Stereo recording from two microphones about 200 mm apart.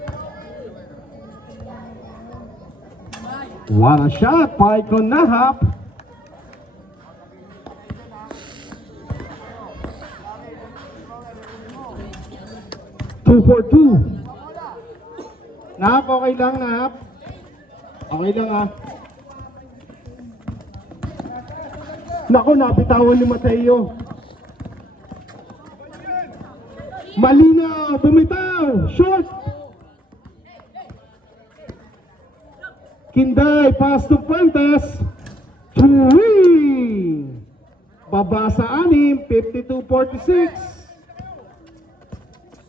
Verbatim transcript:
What a shot by Gonahap. two for two. Nahap, okay lang, Nahap. Okay lang, ah. Naku, nabitawan ni Mateo. Malinaw, bumitaw, short. Kinday, pass to Fuentes. Three. Baba sa anim, fifty-two forty-six.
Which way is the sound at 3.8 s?
10° left (ahead or behind).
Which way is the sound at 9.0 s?
45° left (ahead or behind).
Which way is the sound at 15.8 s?
10° left (ahead or behind).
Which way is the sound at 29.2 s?
25° left (ahead or behind).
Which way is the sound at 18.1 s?
30° left (ahead or behind).